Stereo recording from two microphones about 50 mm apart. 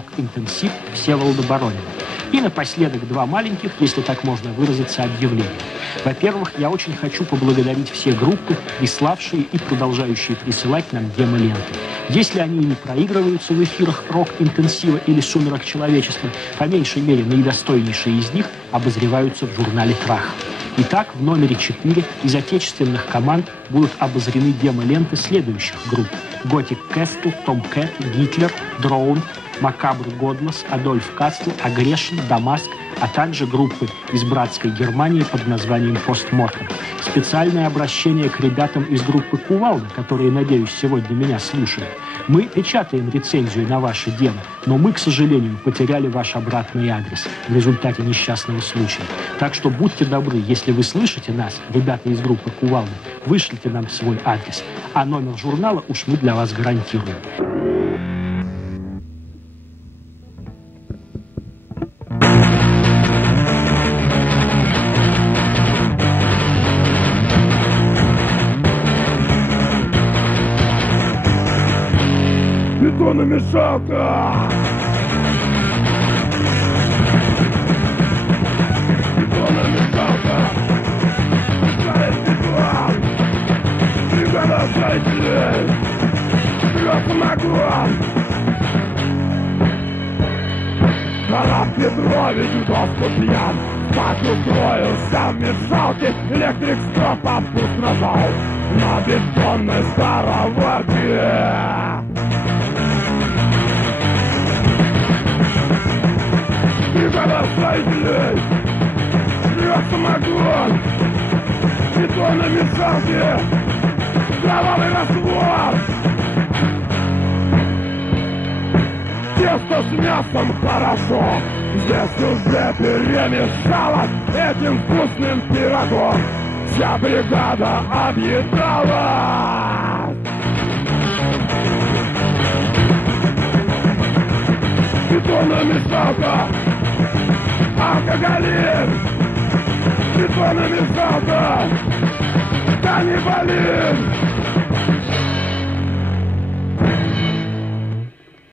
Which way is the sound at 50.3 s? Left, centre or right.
Centre.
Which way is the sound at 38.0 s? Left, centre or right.
Right.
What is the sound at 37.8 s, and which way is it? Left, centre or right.
Speech, centre.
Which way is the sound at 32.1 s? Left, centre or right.
Centre.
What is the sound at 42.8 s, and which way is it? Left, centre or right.
Speech, centre.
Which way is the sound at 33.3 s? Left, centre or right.
Centre.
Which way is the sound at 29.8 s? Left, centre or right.
Centre.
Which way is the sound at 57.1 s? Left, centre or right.
Right.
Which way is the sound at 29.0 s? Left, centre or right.
Right.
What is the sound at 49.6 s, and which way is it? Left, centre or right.
Speech, right.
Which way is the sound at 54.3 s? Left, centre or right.
Centre.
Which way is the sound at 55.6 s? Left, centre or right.
Right.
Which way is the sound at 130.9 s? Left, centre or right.
Left.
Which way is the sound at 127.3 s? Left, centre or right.
Left.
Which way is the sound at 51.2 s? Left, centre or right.
Right.